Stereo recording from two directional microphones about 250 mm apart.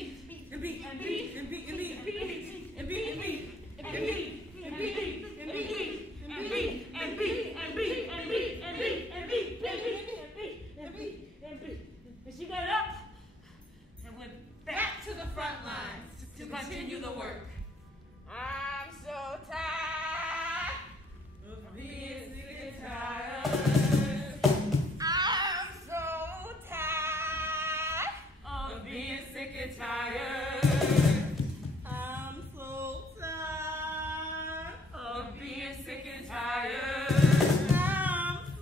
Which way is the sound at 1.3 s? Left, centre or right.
Centre.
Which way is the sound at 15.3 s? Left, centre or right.
Centre.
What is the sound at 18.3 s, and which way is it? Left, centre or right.
Female singing, centre.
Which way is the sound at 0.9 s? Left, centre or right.
Centre.